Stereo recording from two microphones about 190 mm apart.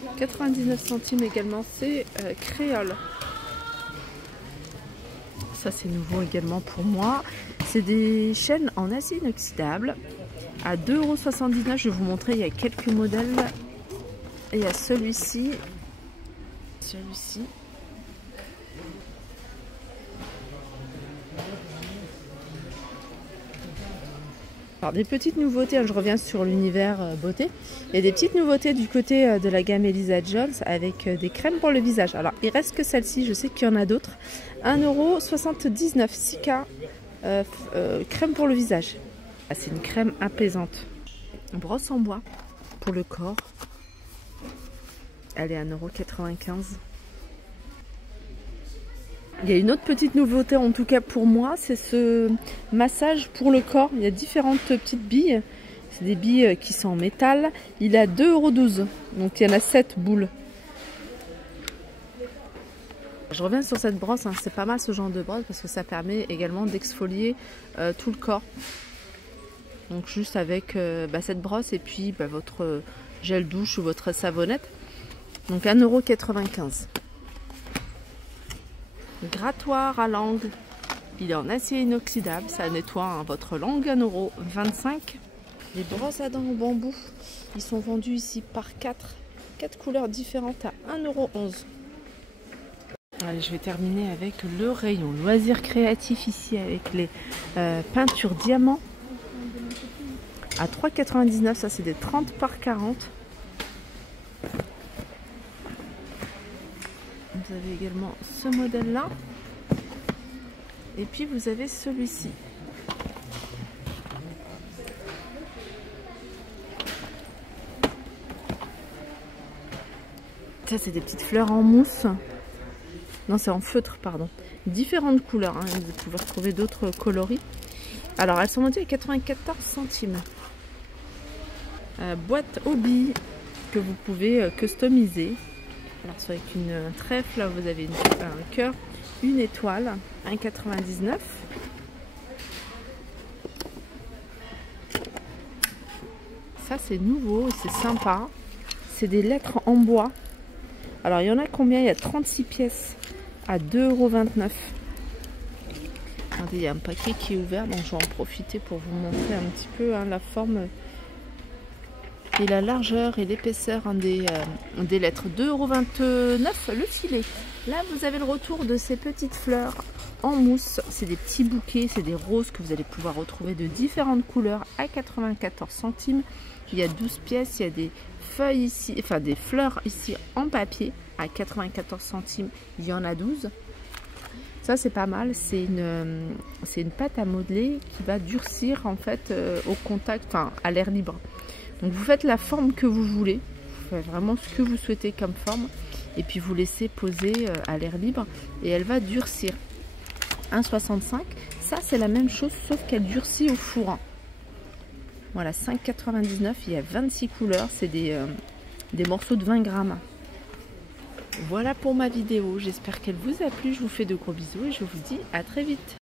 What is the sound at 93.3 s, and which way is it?
A woman's voice, 5° left (ahead or behind).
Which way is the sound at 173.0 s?
Centre (ahead or behind).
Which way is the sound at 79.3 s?
5° left (ahead or behind).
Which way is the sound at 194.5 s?
5° left (ahead or behind).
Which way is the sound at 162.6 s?
5° right (ahead or behind).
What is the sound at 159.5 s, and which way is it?
Speech, 5° left (ahead or behind).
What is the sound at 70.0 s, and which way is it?
Speech, 5° left (ahead or behind).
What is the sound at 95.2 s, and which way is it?
Speech, 15° right (ahead or behind).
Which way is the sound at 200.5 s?
5° left (ahead or behind).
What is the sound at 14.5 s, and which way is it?
Speech, 15° left (ahead or behind).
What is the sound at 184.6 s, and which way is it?
A woman's voice, 15° left (ahead or behind).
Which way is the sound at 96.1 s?
5° left (ahead or behind).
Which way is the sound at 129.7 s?
10° left (ahead or behind).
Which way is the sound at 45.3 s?
10° left (ahead or behind).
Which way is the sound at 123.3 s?
10° left (ahead or behind).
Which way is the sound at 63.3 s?
10° left (ahead or behind).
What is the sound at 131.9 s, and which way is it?
Speech, 5° left (ahead or behind).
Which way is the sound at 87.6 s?
Centre (ahead or behind).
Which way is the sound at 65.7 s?
10° left (ahead or behind).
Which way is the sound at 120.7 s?
10° left (ahead or behind).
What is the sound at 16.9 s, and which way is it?
Speech, 5° left (ahead or behind).